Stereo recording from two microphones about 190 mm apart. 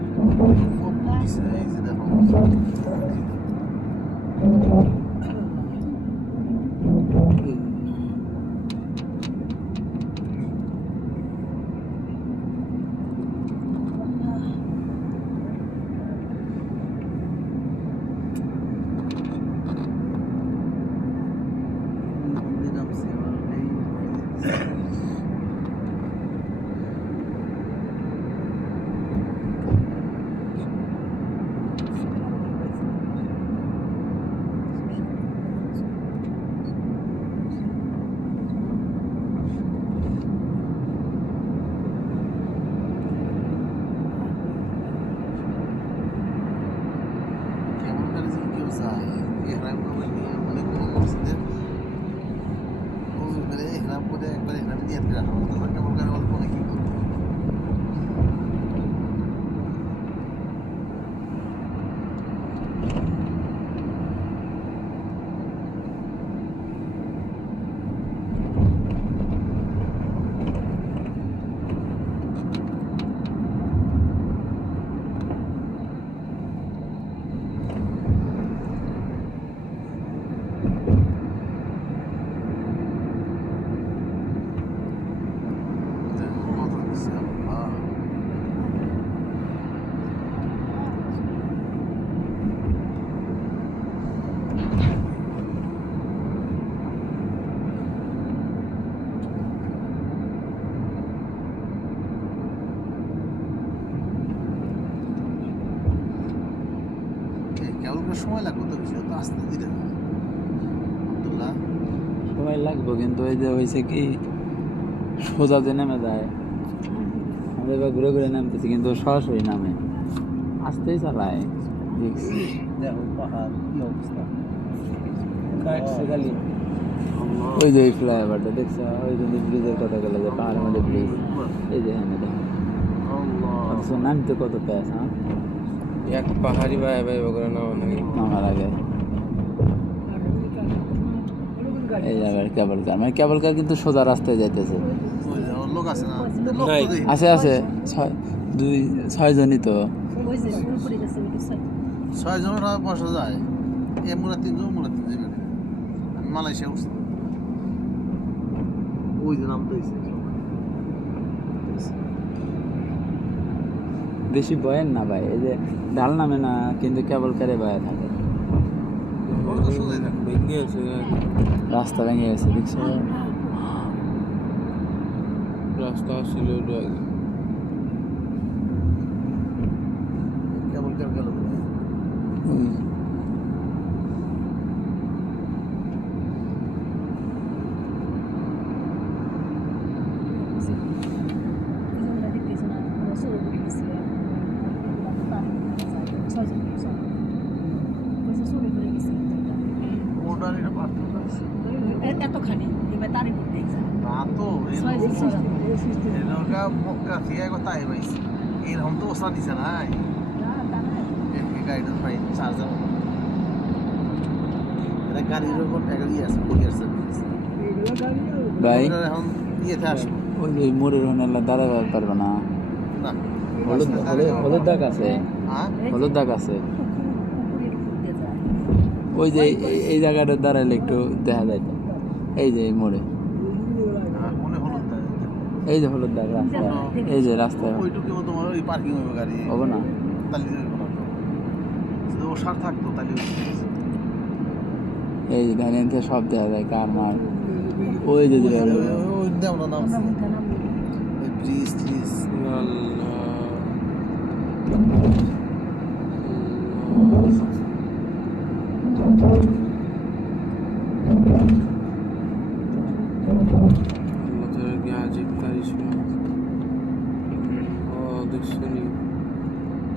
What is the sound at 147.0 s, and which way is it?
A man's voice, 20° left (ahead or behind).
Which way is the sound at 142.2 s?
30° left (ahead or behind).